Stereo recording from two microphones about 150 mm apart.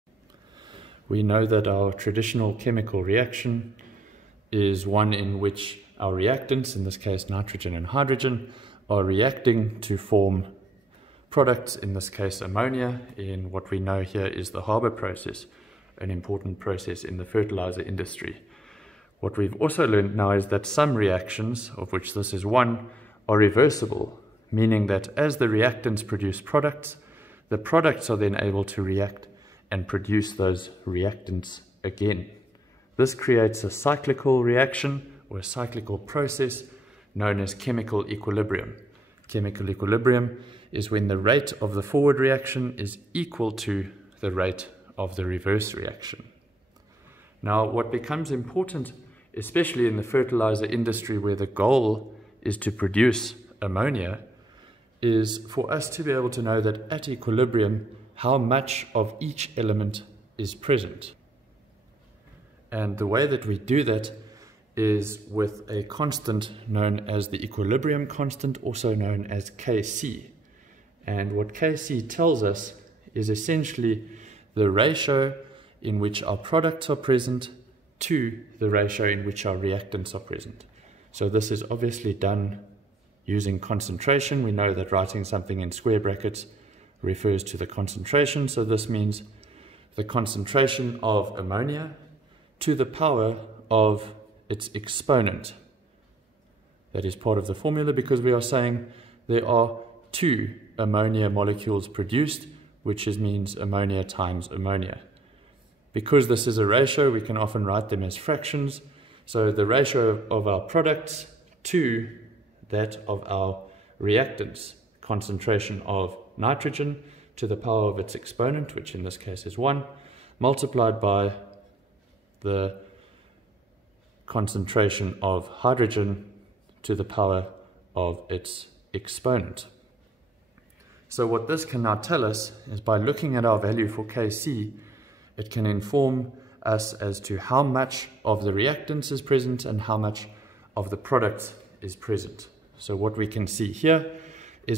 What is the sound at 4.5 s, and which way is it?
A man's voice, 45° right (ahead or behind).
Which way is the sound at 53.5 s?
5° right (ahead or behind).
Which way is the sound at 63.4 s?
45° right (ahead or behind).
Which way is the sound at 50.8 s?
10° right (ahead or behind).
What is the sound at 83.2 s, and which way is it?
Speech, 55° right (ahead or behind).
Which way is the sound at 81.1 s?
55° right (ahead or behind).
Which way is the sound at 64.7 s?
20° right (ahead or behind).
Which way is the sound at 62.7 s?
15° right (ahead or behind).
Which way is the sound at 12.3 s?
Centre (ahead or behind).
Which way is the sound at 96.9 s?
35° right (ahead or behind).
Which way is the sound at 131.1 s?
15° right (ahead or behind).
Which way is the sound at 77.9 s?
55° right (ahead or behind).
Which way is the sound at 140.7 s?
15° right (ahead or behind).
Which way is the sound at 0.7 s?
35° right (ahead or behind).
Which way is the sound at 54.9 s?
35° right (ahead or behind).